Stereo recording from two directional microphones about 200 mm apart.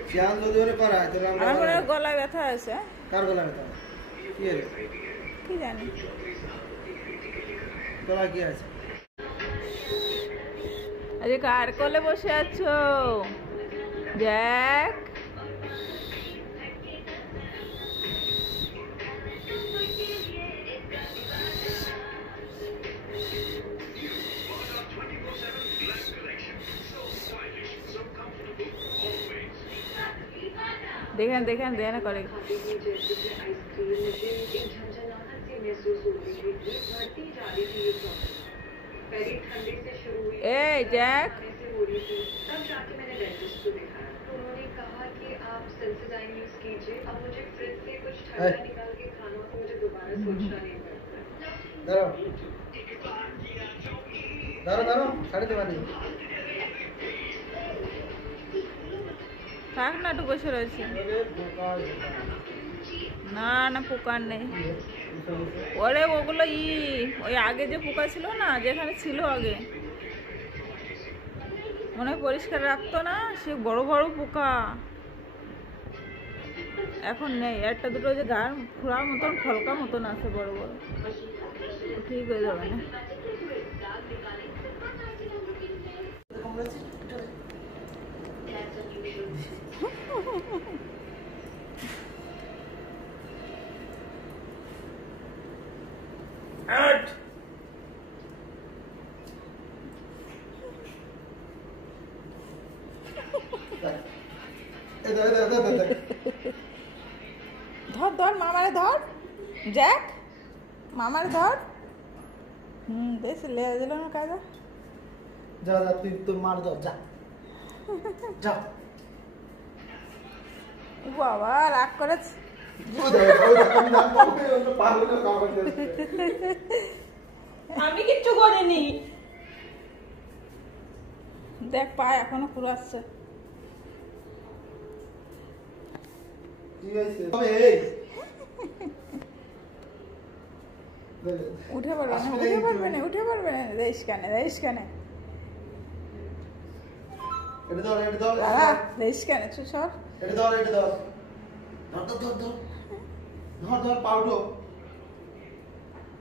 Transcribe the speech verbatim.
Fan যদি ওরে করায় তাহলে আমরা আমার গলা ব্যথা আছে। কার গলা ব্যথা? কি রে? কি জানি গলা কি আছে? আরে কার কোলে বসে আছো? জ্যাক দেখেন দেখেন দেয়া না করে। এই জ্যাক দাঁড়াও দাঁড়াও দাঁড়াও সাড়ে দেওয়া নেই থাক না একটু বসে রয়েছে। না না পোকা নেই ওরে ওগুলো ই ওই আগে যে পোকা ছিল না যেখানে ছিল আগে মনে পরিষ্কার রাখতো না সে বড় বড় পোকা এখন নেই। একটা দুটো যে গায়ের ফোড়ার মতন ফলকা মতন আছে বড় বড় ঠিক হয়ে যাবে না। ধর ধর মামারে ধর জ্যাক মামারে ধর হুম বেশ লে দিল না কাজা যা যা তুই তোর মার ধর যা যা বাবা রাগ করেছ আমি কিচ্ছু করিনি দেখ পায় এখনো পুরো আসছে। উঠে পারবে না উঠে পারবে না উঠে পারবে না দেশ কানে দেশ কানে দেশ কানে সর এটা ধর এটা ধর ধর ধর ধর ধর ধর পাউডো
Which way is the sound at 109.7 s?
25° left (ahead or behind).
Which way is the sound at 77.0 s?
5° left (ahead or behind).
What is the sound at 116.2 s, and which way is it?
A woman's voice, 30° left (ahead or behind).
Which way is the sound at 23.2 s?
10° left (ahead or behind).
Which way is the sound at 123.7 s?
15° left (ahead or behind).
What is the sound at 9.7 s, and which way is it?
Music, 5° left (ahead or behind).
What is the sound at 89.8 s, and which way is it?
Music, 20° left (ahead or behind).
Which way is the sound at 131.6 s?
30° left (ahead or behind).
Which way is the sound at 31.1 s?
5° left (ahead or behind).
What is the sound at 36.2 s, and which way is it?
Speech, 5° left (ahead or behind).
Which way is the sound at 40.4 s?
5° left (ahead or behind).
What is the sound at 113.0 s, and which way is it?
A woman's voice, 20° left (ahead or behind).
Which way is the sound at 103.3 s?
25° left (ahead or behind).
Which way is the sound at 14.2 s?
Centre (ahead or behind).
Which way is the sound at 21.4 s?
10° left (ahead or behind).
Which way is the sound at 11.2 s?
5° left (ahead or behind).